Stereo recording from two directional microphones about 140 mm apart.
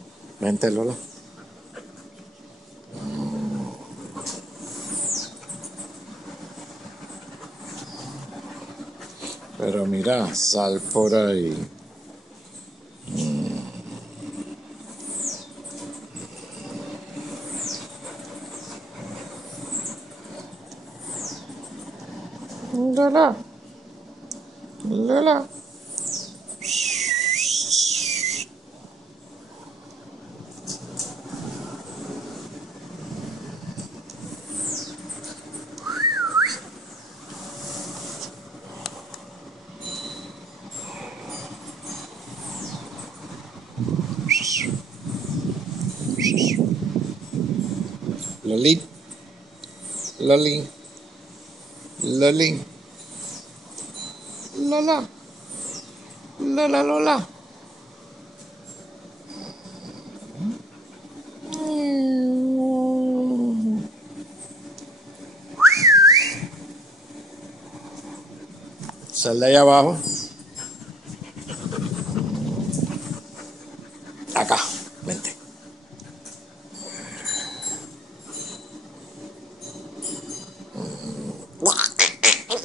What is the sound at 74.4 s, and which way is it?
Dog, 5° right (ahead or behind).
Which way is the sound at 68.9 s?
5° right (ahead or behind).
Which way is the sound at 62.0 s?
Centre (ahead or behind).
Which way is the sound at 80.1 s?
Centre (ahead or behind).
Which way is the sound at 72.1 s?
Centre (ahead or behind).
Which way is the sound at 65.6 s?
25° right (ahead or behind).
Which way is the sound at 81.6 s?
10° right (ahead or behind).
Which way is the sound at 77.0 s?
Centre (ahead or behind).